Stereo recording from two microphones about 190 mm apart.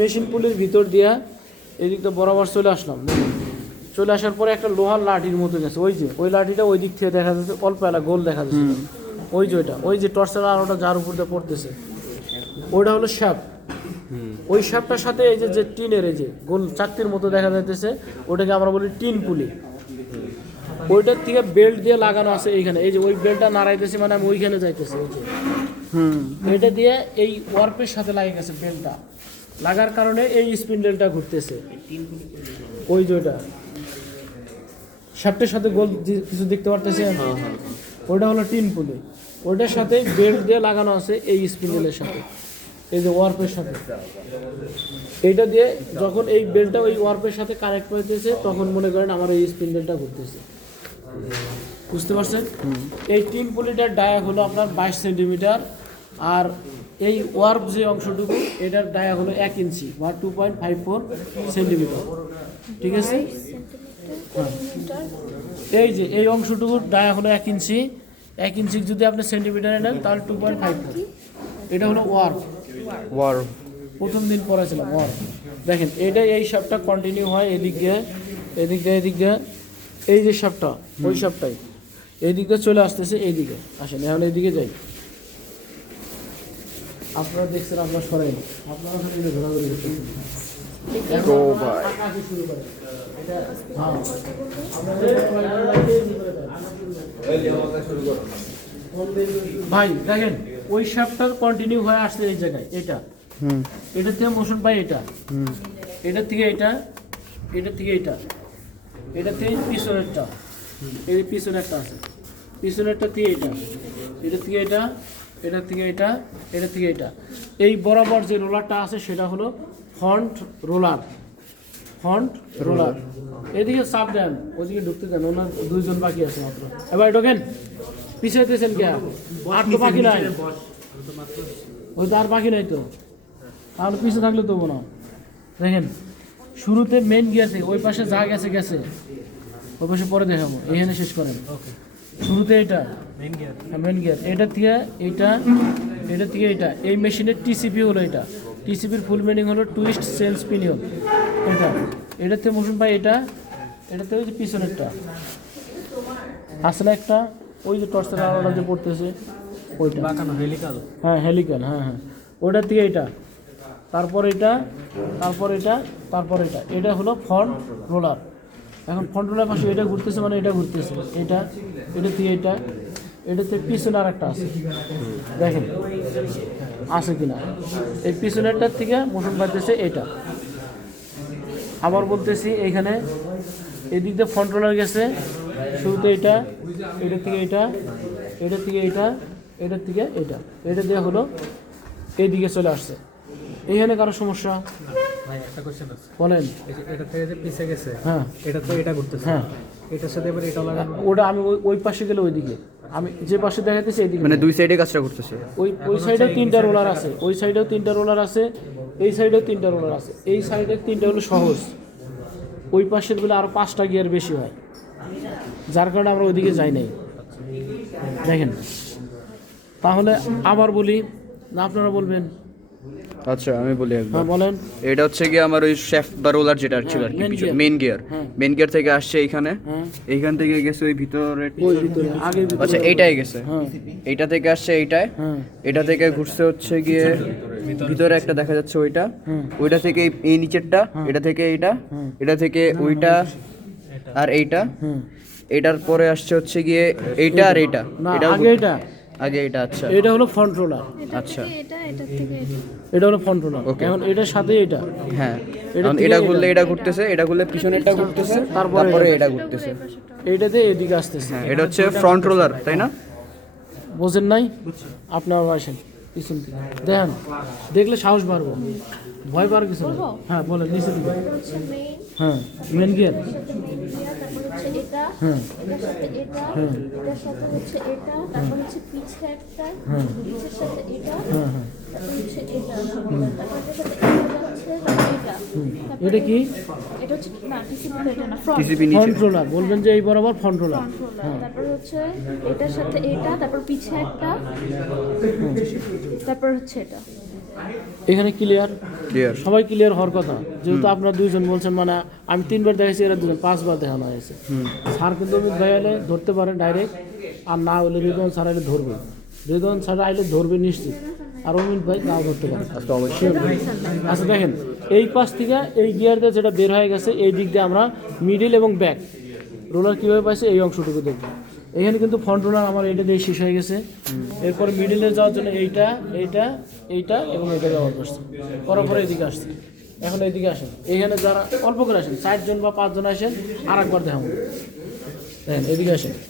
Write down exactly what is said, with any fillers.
Machine পুলের ভিতর দিয়া এদিকটা বরাবর চলে আসলাম। চলে আসার পরে একটা লোহার লাঠির মতো গেছে, ওই যে ওই লাঠিটা ওই দিক থেকে দেখা যাচ্ছে, অল্প এলা গোল দেখা যাচ্ছে, ওই যে ওইটা ওই যে টর্চের আলোটা যার উপর দিয়ে পড়তেছে ওইটা হলো শ্যাফট। ওই শ্যাফটটার সাথে এই যে যে টিনের এই যে গোল চাকতির মতো দেখা যাইতেছে ওটাকে আমরা বলি টিন পুলি। ওইটার থেকে বেল্ট দিয়ে লাগানো আছে এইখানে, এই যে ওই বেল্টটা নাড়াইতেছে মানে আমি ওইখানে যাইতেছি, এই যে হুম এটা দিয়ে এই ওয়ার্পের সাথে লাগে গেছে বেল্টটা লাগার কারণে এই স্পিন্ডেলটা ঘুরতেছে। ওই যে ওইটা শ্যাফটের সাথে গোল কিছু দেখতে পারতেছে, ওইটা হলো টিন পুলি। ওইটার সাথে বেল্ট দিয়ে লাগানো আছে এই স্পিন্ডেলের সাথে, এই যে ওয়ার্পের সাথে। এইটা দিয়ে যখন এই বেল্টটা ওই ওয়ার্পের সাথে কানেক্ট করতেছে তখন মনে করেন আমার এই স্পিন্ডেলটা ঘুরতেছে, বুঝতে পারছেন? এই টিন পুলিটার ডায়া হলো আপনার বাইশ সেন্টিমিটার, আর এই ওয়ার্প যে অংশটুকু এটার ডায়া হলো এক ইঞ্চি বা two point five four centimetre, ঠিক আছে? এই যে এই অংশটুকু ডায়া হলো এক ইঞ্চি, এক ইঞ্চি যদি আপনি সেন্টিমিটারে নেন তাহলে টু পয়েন্ট ফাইভ ফোর। এটা হলো ওয়ার্প। ওয়ার্প প্রথম দিন পড়াছিলাম ওয়ার্প। দেখেন এটা এই সবটা কন্টিনিউ হয় এদিক দিয়ে এদিক দিয়ে এদিক দিয়ে, এই যে সবটা ওই সবটাই এই দিক দিয়ে চলে আসতেছে এইদিকে। আসেন এখন এইদিকে যাই, আপনারা দেখছেন আপনার সরাই আপনারা ঘোরাঘুরি করতেছেন শুরু করেন। ভাই দেখেন ওই শ্যাফটটা কন্টিনিউ হয়ে আসছে এই জায়গায়, এটা এটা থেকে মোশন পাই, এটা এটা থেকে এটা এটা থেকে এটা এটা থেকে পিছনেরটা, এই পিছনে একটা আছে, পিছনেরটা থেকে এটা এটা থেকে এটা এটা থেকে এটা এটা থেকে এটা। এই বরাবর যে রোলারটা আছে সেটা হলো ফ্রন্ট রোলার, ফ্রন্ট রোলার। এদিকে চাপ দেন, ওদিকে ঢুকতে দেন, ওনার দুইজন বাকি আছে মাত্র। এবার ঢোকেন, পিছাইতেছেন কে? আর তো বাকি নাই, ওই তো আর বাকি নাই তো, তাহলে পিছিয়ে থাকলে তবু না। দেখেন শুরুতে মেন গিয়েছে, ওই পাশে যা গেছে গেছে, ওই পাশে পরে দেখাবো, এখানে শেষ করেন। শুরুতে এটা মেন গিয়ার, মেন গিয়ার এটা থেকে এইটা এটা থেকে এটা। এই মেশিনের টিসিপি হলো এটা, টিসিপির ফুল মিনিং হলো টুইস্ট চেঞ্জ পিনিয়ন। এটা এটার থেকে মোশন পাই, এটা এটা থেকে ওই যে পিছনেরটা আসলে একটা ওই যে টর্চের আলোটা যে পড়তেছে ওইটা, হেলিক্যাল, হ্যাঁ হেলিক্যাল, হ্যাঁ হ্যাঁ ওইটার থেকে এটা, তারপর এটা, তারপর এটা, তারপর এটা। এটা হলো ফ্রন্ট রোলার। এখন কন্ট্রোলের পাশে এটা ঘুরতেছে মানে এটা ঘুরতেছে, এটা এটাতে এটা এটাতে পিছনে আর একটা আছে, দেখেন আছে কিনা। এই পিছনেরটার থেকে মোশন পাইতেছে এটা। আবার বলতেছি এইখানে এদিক দিয়ে কন্ট্রোলার গেছে, শুরুতে এটা, এটার থেকে এটা, এটার থেকে এটা, এটার থেকে এটা, এটা দিয়ে হলো এইদিকে চলে আসছে। এইখানে কারো সমস্যা ভাই? একটা কোশ্চেন আছে, বলেন। এটা থেকে যে পিছে গেছে, হ্যাঁ এটা তো এটা ঘুরতেছে, হ্যাঁ এটার সাথে এবার এটা লাগানো, ওটা আমি ওই পাশে গেলে ওইদিকে, আমি যে পাশে দেখাইতেছি এইদিকে, মানে দুই সাইডে কাজটা করতেছে। ওই ওই সাইডে তিনটা রোলার আছে, ওই সাইডেও তিনটা রোলার আছে, এই সাইডেও তিনটা রোলার আছে। এই সাইডের তিনটা হলো সহজ, ওই পাশের গুলো আরো পাঁচটা গিয়ার বেশি হয়, যার কারণে আমরা ওইদিকে যাই নাই। দেখেন তাহলে আবার বলি না, আপনারা বলবেন? আচ্ছা আমি বলি একবার, বলেন। এটা হচ্ছে কি আমার ওই শ্যাফট বা রোলার যেটা ছিল আর কি, মেইন গিয়ার, মেইন গিয়ার থেকে আসছে এইখানে, এইখান থেকে গেছে ওই ভিতরে, ওই ভিতরে আগে, আচ্ছা এইটাই গেছে, এইটা থেকে আসছে এইটায়, এটা থেকে ঘুরছে হচ্ছে গিয়ে ভিতরে একটা দেখা যাচ্ছে ওইটা, ওইটা থেকে এই নিচেরটা, এটা থেকে এইটা, এটা থেকে ওইটা আর এইটা, এটার পরে আসছে হচ্ছে গিয়ে এইটা আর এইটা, এটা আগে এটা আগে এটা, আচ্ছা এটা হলো ফ্রন্ট রোলার, আচ্ছা এটা এটা থেকে এটা হলো ফ্রন্ট রোলার। এখন এটার সাথে এটা, হ্যাঁ এটা ঘুরলে এটা ঘুরতেছে, এটা ঘুরলে পিছনেরটা ঘুরতেছে, তারপরে এটা ঘুরতেছে, এইটাতে এদিকে আসতেছে, হ্যাঁ এটা হচ্ছে ফ্রন্ট রোলার, তাই না? বুঝেন নাই? আপনি আবার আসেন পিছন থেকে, দেখেন দেখলে সাহস বাড়বো, ভয় পাওয়ার কিছু না। হ্যাঁ বলেন, নিচে দিকে, হ্যাঁ মেন গিয়ার, এটা হ্যাঁ এটার সাথে এটা, হ্যাঁ এটার সাথে হচ্ছে এটা, তারপর হচ্ছে পিছে একটা, হ্যাঁ পিছের সাথে এটা, হ্যাঁ হ্যাঁ তারপর হচ্ছে এটা, তারপর এটার সাথে এটা যাচ্ছে, তারপর এটা, এটা কি? এটা হচ্ছে না টিসিপি, এটা না ফ্রন্ট ফ্রন্ট রোলার, বলবেন যে এই বরাবর ফ্রন্ট রোলার, হ্যাঁ তারপর হচ্ছে এটার সাথে এটা, তারপর পিছে একটা, তারপর হচ্ছে এটা। এখানে ক্লিয়ার? ক্লিয়ার, সবাই ক্লিয়ার হওয়ার কথা, যেহেতু আপনারা দুইজন বলছেন, মানে আমি তিনবার দেখাইছি, এরা দুজন পাঁচবার দেখানো হয়েছে। স্যার কিন্তু দেখাইলে ধরতে পারেন ডাইরেক্ট, আর না হলে রিদওয়ান স্যার আইলে ধরবে, রিদওয়ান স্যার আইলে ধরবে নিশ্চিত, আর অমিত ভাই নাও ধরতে পারেন। আচ্ছা দেখেন, এই পাশ থেকে এই গিয়ার দিয়ে যেটা বের হয়ে গেছে, এই দিক দিয়ে আমরা মিডিল এবং ব্যাক রোলার কীভাবে পাইছে এই অংশটুকু দেখব। এখানে কিন্তু ফ্রন্ট রোলার আমার এইটা দিয়ে শেষ হয়ে গেছে, এরপর মিডিলে যাওয়ার জন্য এইটা এইটা এইটা এবং এইটা ব্যবহার করছে, করার পরে এদিকে আসছে। এখন এইদিকে আসেন, এইখানে যারা অল্প করে আসেন, চারজন বা পাঁচজন আসেন, আর একবার দেখাবো, দেখেন এদিকে আসেন।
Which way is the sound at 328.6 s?
30° left (ahead or behind).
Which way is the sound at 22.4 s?
50° left (ahead or behind).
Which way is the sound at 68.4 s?
55° left (ahead or behind).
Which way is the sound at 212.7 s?
30° left (ahead or behind).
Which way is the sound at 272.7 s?
50° left (ahead or behind).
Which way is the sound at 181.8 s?
10° right (ahead or behind).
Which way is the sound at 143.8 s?
55° left (ahead or behind).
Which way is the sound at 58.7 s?
45° left (ahead or behind).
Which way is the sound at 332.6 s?
40° left (ahead or behind).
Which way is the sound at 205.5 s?
25° left (ahead or behind).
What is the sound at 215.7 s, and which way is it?
Speech, 40° left (ahead or behind).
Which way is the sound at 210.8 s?
35° left (ahead or behind).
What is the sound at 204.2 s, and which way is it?
Speech, 15° right (ahead or behind).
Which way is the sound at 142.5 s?
65° left (ahead or behind).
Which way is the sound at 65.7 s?
35° left (ahead or behind).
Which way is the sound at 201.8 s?
15° left (ahead or behind).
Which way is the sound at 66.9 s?
45° left (ahead or behind).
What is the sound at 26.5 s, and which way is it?
Speech, 60° left (ahead or behind).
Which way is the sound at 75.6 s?
40° left (ahead or behind).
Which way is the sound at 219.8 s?
50° left (ahead or behind).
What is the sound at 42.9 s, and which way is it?
A man's voice, 25° left (ahead or behind).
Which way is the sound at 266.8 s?
25° left (ahead or behind).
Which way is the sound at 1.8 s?
35° left (ahead or behind).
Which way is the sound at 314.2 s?
40° left (ahead or behind).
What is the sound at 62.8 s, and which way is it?
A man's voice, 40° left (ahead or behind).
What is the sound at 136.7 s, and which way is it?
A man's voice, 45° left (ahead or behind).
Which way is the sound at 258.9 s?
20° right (ahead or behind).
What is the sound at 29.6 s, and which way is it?
Speech, 60° left (ahead or behind).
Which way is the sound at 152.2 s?
55° left (ahead or behind).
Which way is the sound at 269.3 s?
45° left (ahead or behind).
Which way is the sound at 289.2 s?
40° left (ahead or behind).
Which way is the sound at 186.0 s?
30° left (ahead or behind).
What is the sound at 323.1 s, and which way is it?
A man's voice, 50° left (ahead or behind).